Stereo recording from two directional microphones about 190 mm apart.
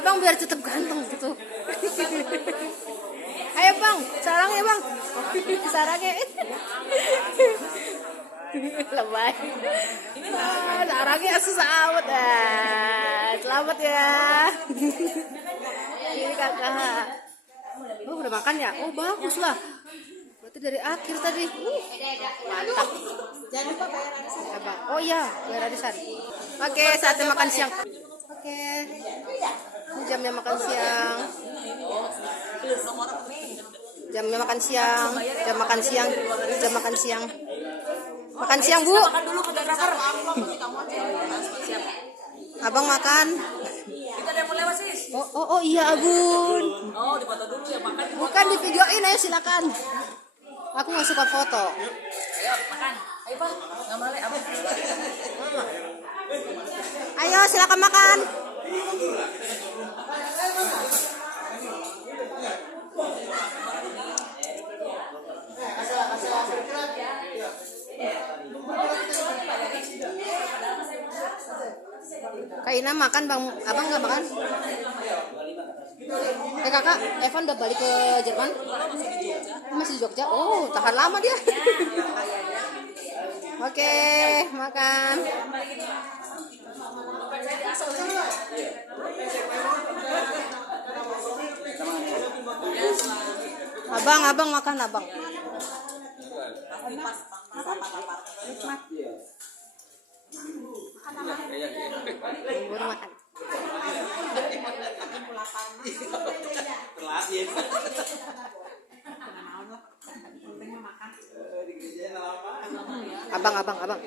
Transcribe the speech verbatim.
Bang biar tetap ganteng gitu. Ayo bang, sarangnya bang, sarangnya. Lebay. Ah, sarangnya susah amat ah. Selamat ya. Ini kakak. Oh udah makan ya? Oh bagus lah. Berarti dari akhir tadi. Uh, mantap. Jangan lupa bayar arisan. Oh iya, bayar arisan. Oke, saatnya makan siang. Oke. Ini jamnya makan siang. Jamnya makan siang. Jam makan siang. Jam makan siang. Makan siang, Bu. Makan dulu fotografer. Abang makan. Kita udah mau lewat, Sis. Oh, oh, oh iya, Abun. Oh, dipoto dulu ya, makan. Bukan di videoin, ayo silakan. Aku nggak suka foto. Ayo makan. Ayo Pak, nggak male apa? Ayo silakan makan. Kak Ina makan, bang, abang nggak makan? Eh kakak, Evan udah balik ke Jerman? Masih di Jogja? Oh, tahan lama dia. Oke, makan. Abang, abang makan abang. Buru makan. Telat ya. Abang, abang, abang.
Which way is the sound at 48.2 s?
15° left (ahead or behind).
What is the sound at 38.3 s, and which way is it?
A woman's voice, 10° left (ahead or behind).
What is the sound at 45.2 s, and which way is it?
Speech, 5° left (ahead or behind).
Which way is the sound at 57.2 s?
10° left (ahead or behind).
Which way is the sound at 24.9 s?
10° left (ahead or behind).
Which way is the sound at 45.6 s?
Centre (ahead or behind).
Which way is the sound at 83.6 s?
15° left (ahead or behind).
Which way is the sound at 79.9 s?
20° left (ahead or behind).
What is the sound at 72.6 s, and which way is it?
A woman's voice, 15° left (ahead or behind).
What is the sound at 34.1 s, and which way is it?
A woman's voice, 10° left (ahead or behind).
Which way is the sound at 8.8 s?
10° left (ahead or behind).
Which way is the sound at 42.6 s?
15° left (ahead or behind).